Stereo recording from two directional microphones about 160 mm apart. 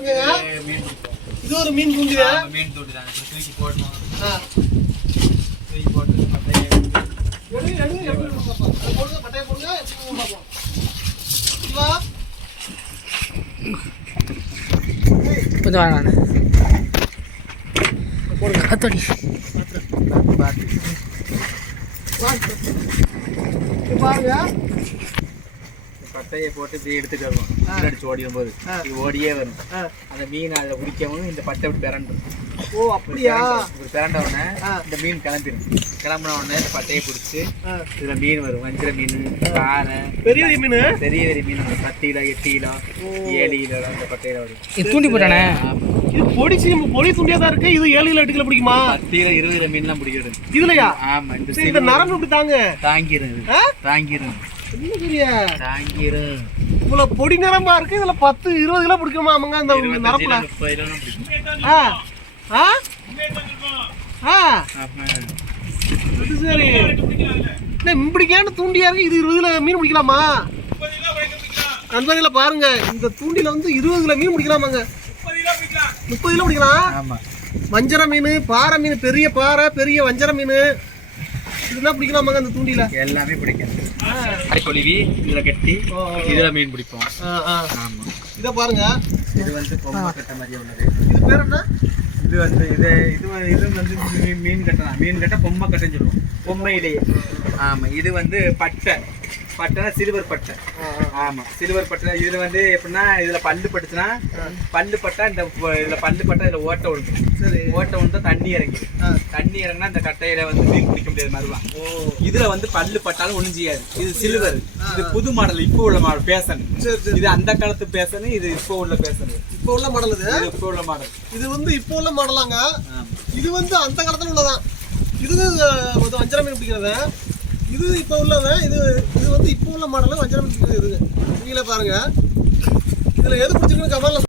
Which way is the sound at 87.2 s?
10° left (ahead or behind).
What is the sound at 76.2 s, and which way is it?
Speech, 5° left (ahead or behind).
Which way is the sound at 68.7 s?
30° left (ahead or behind).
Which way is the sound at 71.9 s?
10° left (ahead or behind).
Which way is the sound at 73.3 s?
15° left (ahead or behind).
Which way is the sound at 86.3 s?
15° right (ahead or behind).